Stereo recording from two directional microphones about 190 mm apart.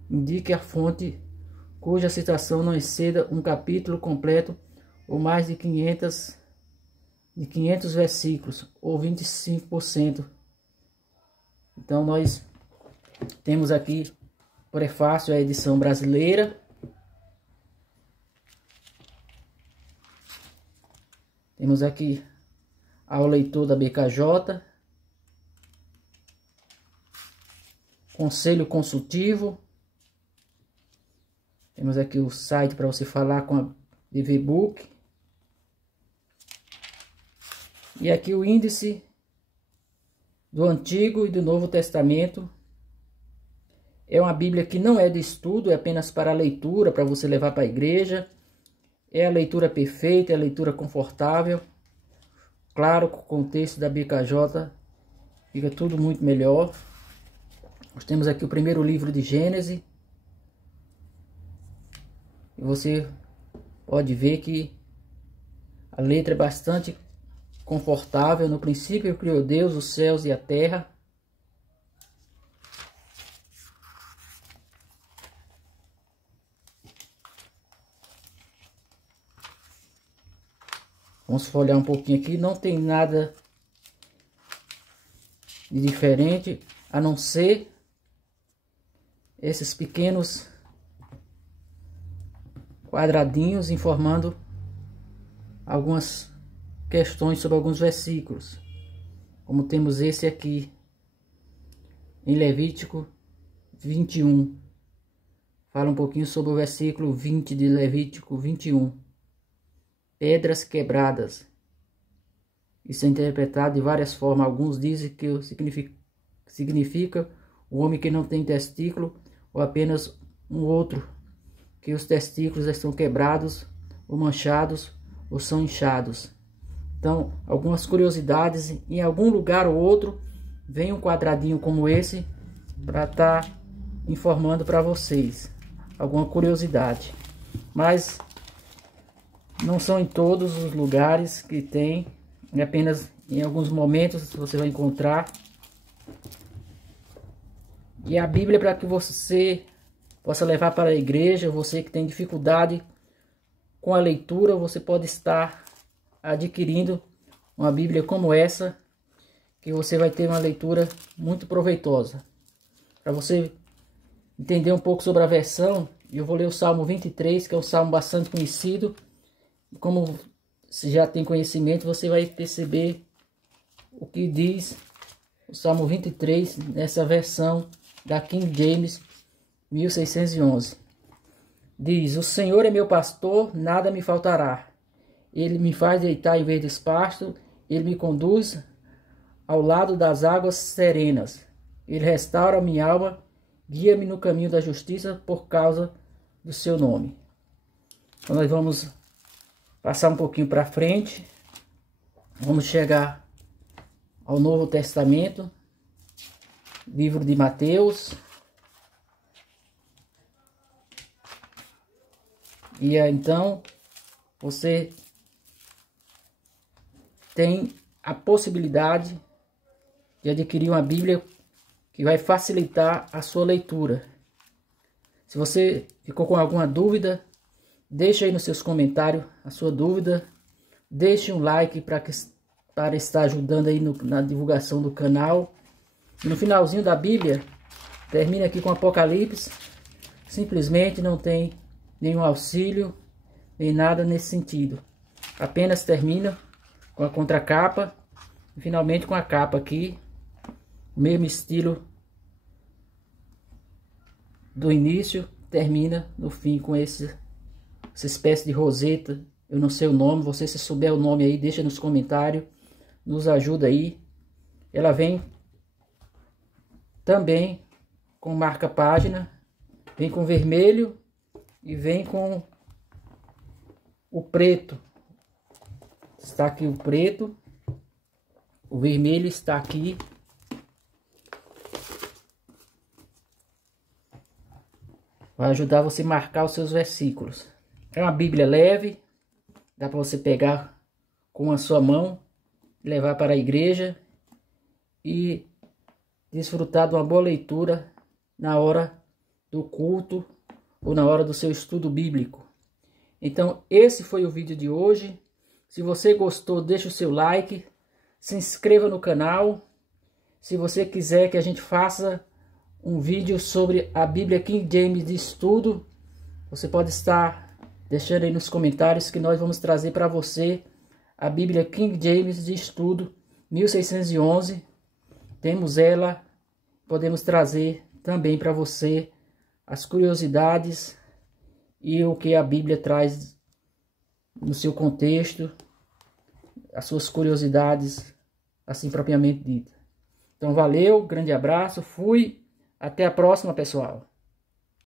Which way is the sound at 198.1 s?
10° left (ahead or behind).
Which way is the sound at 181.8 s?
10° right (ahead or behind).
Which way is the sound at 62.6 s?
15° right (ahead or behind).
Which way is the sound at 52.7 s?
15° right (ahead or behind).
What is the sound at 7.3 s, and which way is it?
Speech, 15° right (ahead or behind).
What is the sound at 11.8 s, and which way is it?
Speech, 15° right (ahead or behind).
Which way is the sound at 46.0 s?
15° right (ahead or behind).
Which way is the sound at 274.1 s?
15° right (ahead or behind).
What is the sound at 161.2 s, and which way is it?
Speech, 20° right (ahead or behind).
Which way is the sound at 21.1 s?
20° right (ahead or behind).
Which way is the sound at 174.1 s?
30° right (ahead or behind).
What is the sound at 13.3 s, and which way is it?
Speech, 15° right (ahead or behind).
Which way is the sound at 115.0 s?
15° right (ahead or behind).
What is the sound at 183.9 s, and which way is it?
Speech, 15° right (ahead or behind).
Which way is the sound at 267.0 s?
15° right (ahead or behind).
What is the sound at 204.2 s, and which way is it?
Speech, 20° right (ahead or behind).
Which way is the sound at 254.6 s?
10° right (ahead or behind).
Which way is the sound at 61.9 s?
15° right (ahead or behind).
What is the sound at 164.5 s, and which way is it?
Speech, 20° right (ahead or behind).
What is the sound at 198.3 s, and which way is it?
Speech, 10° right (ahead or behind).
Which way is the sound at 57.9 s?
15° right (ahead or behind).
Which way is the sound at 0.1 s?
15° right (ahead or behind).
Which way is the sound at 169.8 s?
25° right (ahead or behind).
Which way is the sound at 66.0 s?
15° right (ahead or behind).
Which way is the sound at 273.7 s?
5° right (ahead or behind).